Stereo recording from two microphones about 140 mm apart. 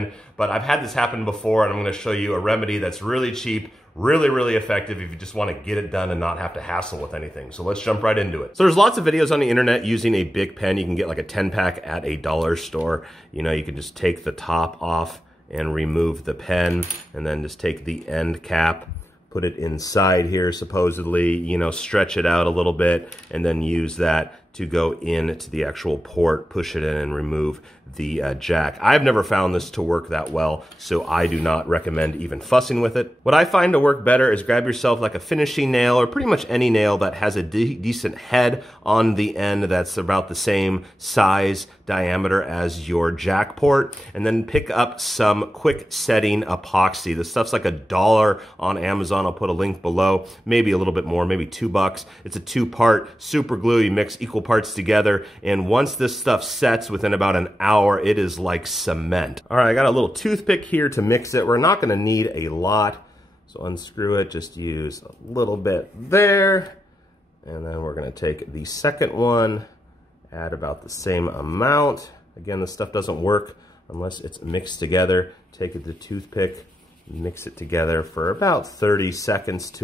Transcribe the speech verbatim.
But I've had this happen before, and I'm going to show you a remedy that's really cheap, really, really effective if you just want to get it done and not have to hassle with anything. So let's jump right into it. So there's lots of videos on the internet using a Bic pen. You can get like a ten pack at a dollar store. You know, you can just take the top off and remove the pen, and then just take the end cap, put it inside here supposedly, you know, stretch it out a little bit, and then use that to go into the actual port, push it in, and remove the uh, jack. I've never found this to work that well, so I do not recommend even fussing with it. What I find to work better is grab yourself like a finishing nail, or pretty much any nail that has a de decent head on the end that's about the same size, diameter as your jack port, and then pick up some quick setting epoxy. This stuff's like a dollar on Amazon. I'll put a link below, maybe a little bit more, maybe two bucks. It's a two-part super glue. You mix equal parts together, and once this stuff sets within about an hour, it is like cement. All right, I got a little toothpick here to mix it. We're not gonna need a lot, so unscrew it, just use a little bit there, and then we're gonna take the second one, add about the same amount. Again, this stuff doesn't work unless it's mixed together. Take the toothpick, mix it together for about thirty seconds to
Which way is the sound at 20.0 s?
25° left (ahead or behind).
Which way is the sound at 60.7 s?
20° left (ahead or behind).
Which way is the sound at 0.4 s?
5° left (ahead or behind).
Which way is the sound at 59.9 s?
Centre (ahead or behind).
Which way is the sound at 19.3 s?
25° left (ahead or behind).